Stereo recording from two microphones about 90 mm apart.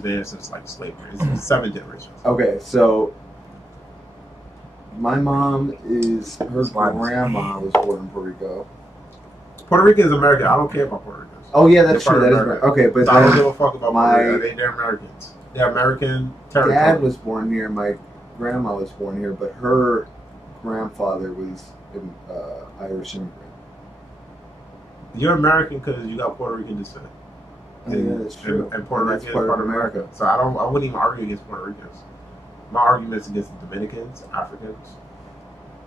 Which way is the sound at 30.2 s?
30° left (ahead or behind).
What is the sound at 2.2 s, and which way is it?
Speech, centre (ahead or behind).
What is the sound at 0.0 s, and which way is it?
Speech, 30° left (ahead or behind).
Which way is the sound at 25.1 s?
30° left (ahead or behind).